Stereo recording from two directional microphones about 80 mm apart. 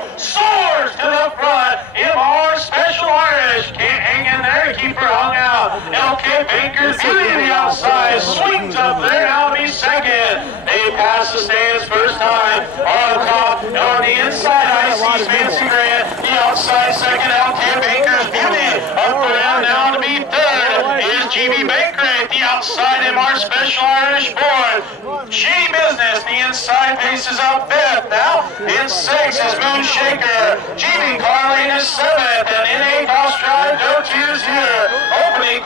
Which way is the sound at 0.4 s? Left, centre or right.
Centre.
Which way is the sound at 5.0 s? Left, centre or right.
Right.